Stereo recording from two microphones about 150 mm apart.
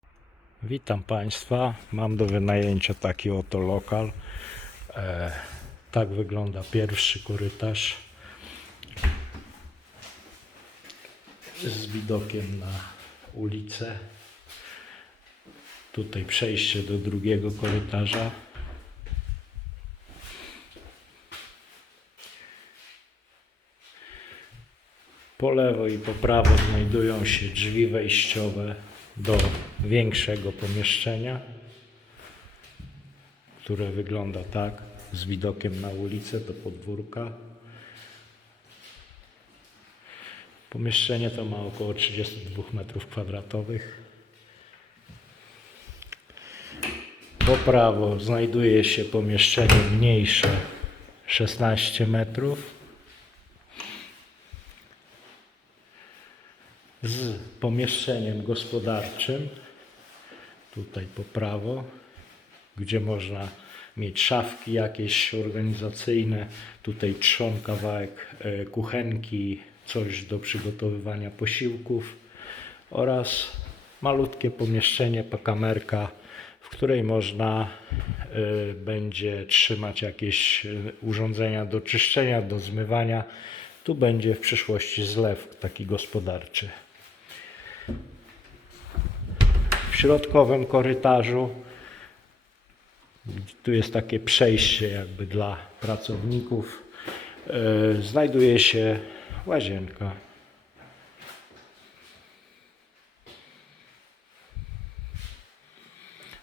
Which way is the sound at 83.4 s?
30° left (ahead or behind).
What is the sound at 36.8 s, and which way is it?
Speech, 15° left (ahead or behind).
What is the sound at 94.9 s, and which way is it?
Speech, 15° left (ahead or behind).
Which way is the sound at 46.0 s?
20° right (ahead or behind).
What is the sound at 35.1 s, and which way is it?
Speech, 20° left (ahead or behind).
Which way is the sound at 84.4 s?
15° left (ahead or behind).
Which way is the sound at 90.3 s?
Centre (ahead or behind).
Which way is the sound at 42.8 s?
5° left (ahead or behind).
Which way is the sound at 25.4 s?
15° left (ahead or behind).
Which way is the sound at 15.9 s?
5° left (ahead or behind).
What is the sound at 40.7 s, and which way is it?
Speech, 10° left (ahead or behind).